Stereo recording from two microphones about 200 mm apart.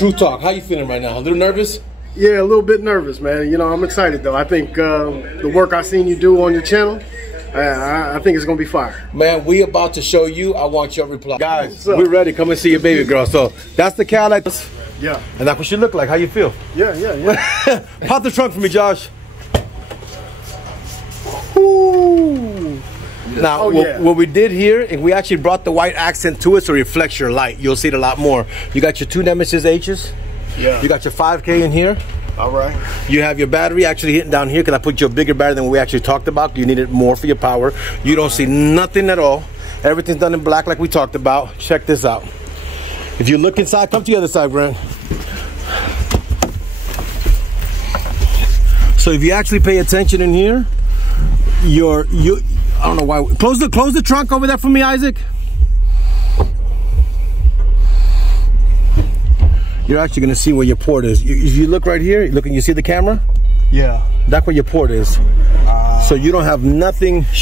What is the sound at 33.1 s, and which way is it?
A man's voice, 5° right (ahead or behind).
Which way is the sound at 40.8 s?
5° right (ahead or behind).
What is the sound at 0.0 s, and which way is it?
A man's voice, 25° left (ahead or behind).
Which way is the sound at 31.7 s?
20° left (ahead or behind).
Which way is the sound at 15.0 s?
20° right (ahead or behind).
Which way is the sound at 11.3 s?
10° left (ahead or behind).